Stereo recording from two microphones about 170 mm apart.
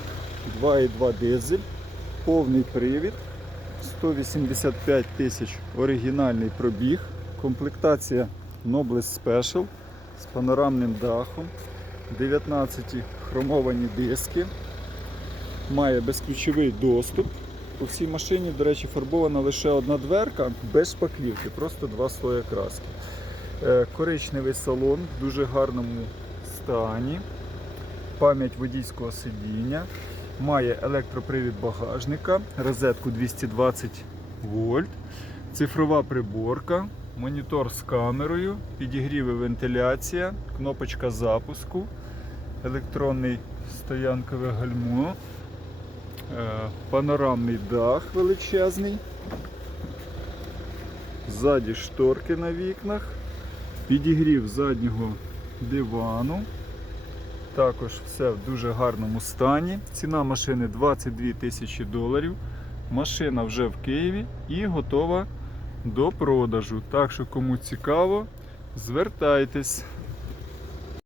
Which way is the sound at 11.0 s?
15° right (ahead or behind).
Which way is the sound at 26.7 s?
10° right (ahead or behind).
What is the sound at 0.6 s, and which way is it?
Speech, 25° right (ahead or behind).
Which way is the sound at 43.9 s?
10° left (ahead or behind).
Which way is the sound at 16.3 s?
50° right (ahead or behind).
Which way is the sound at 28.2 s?
15° right (ahead or behind).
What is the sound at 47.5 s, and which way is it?
Speech, 20° right (ahead or behind).